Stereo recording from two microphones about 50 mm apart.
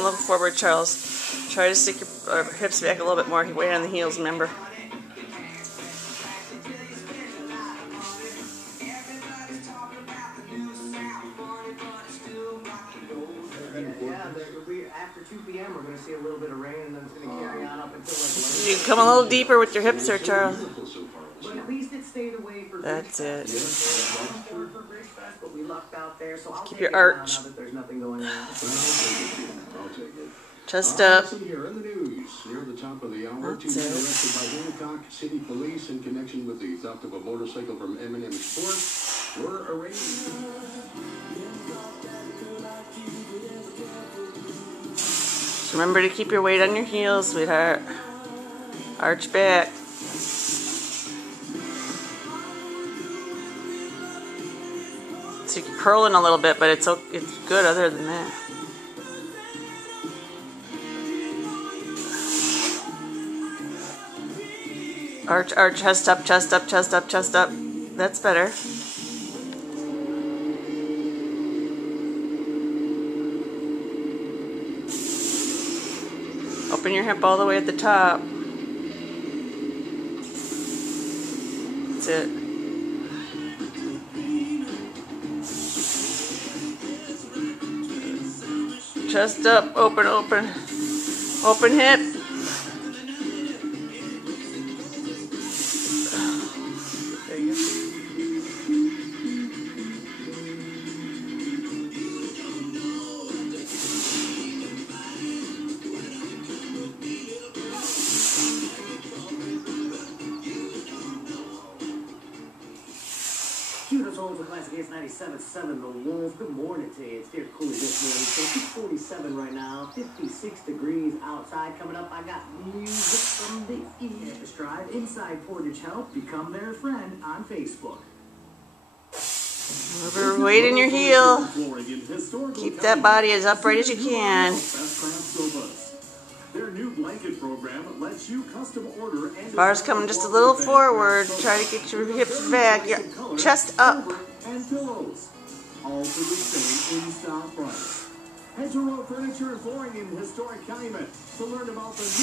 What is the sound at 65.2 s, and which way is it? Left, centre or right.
A woman's voice, centre.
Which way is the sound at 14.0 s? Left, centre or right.
Centre.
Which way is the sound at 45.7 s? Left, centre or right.
Centre.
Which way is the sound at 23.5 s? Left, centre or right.
Right.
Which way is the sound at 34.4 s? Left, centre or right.
Right.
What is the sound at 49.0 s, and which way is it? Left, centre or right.
Speech, centre.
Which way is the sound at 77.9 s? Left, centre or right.
Centre.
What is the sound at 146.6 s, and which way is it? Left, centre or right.
Speech, centre.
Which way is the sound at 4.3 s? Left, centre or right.
Right.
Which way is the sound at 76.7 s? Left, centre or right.
Centre.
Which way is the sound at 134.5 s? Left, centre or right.
Centre.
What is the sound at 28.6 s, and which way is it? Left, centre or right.
Speech, centre.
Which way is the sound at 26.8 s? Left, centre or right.
Centre.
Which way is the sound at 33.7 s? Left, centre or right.
Centre.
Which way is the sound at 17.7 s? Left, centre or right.
Centre.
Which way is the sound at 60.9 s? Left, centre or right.
Centre.